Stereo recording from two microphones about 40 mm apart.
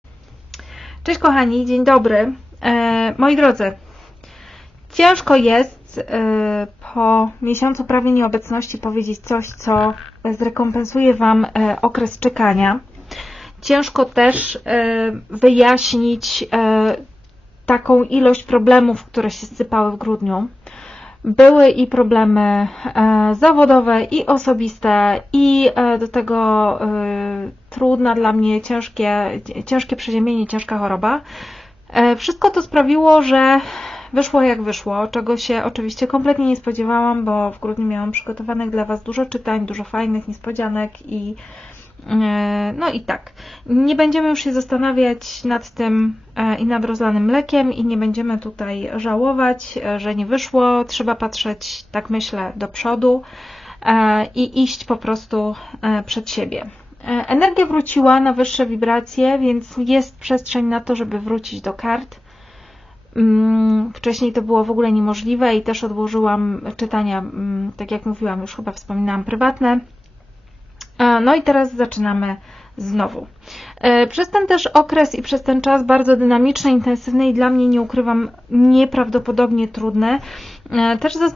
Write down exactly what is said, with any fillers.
Cześć kochani, dzień dobry. E, moi drodzy, ciężko jest e, po miesiącu prawie nieobecności powiedzieć coś, co zrekompensuje Wam e, okres czekania. Ciężko też e, wyjaśnić e, taką ilość problemów, które się sypały w grudniu. Były i problemy e, zawodowe, i osobiste, i e, do tego e, trudna dla mnie, ciężkie, ciężkie przeziębienie, ciężka choroba. E, wszystko to sprawiło, że wyszło jak wyszło, czego się oczywiście kompletnie nie spodziewałam, bo w grudniu miałam przygotowanych dla Was dużo czytań, dużo fajnych niespodzianek i e, no i tak. Nie będziemy już się zastanawiać nad tym e, i nad rozlanym mlekiem i nie będziemy tutaj żałować, e, że nie wyszło. Trzeba patrzeć, tak myślę, do przodu e, i iść po prostu e, przed siebie. E, energia wróciła na wyższe wibracje, więc jest przestrzeń na to, żeby wrócić do kart. Mm, wcześniej to było w ogóle niemożliwe i też odłożyłam czytania, mm, tak jak mówiłam, już chyba wspominałam, prywatne. No i teraz zaczynamy znowu. Przez ten też okres i przez ten czas bardzo dynamiczny, intensywny i dla mnie, nie ukrywam, nieprawdopodobnie trudny, też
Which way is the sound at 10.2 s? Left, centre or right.
Left.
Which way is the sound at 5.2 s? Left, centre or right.
Centre.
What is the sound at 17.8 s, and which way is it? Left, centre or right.
Speech, left.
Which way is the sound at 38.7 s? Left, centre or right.
Left.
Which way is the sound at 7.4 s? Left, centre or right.
Left.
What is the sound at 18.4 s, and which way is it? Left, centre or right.
Speech, centre.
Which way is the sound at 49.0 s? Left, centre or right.
Left.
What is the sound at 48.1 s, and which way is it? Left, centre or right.
Speech, centre.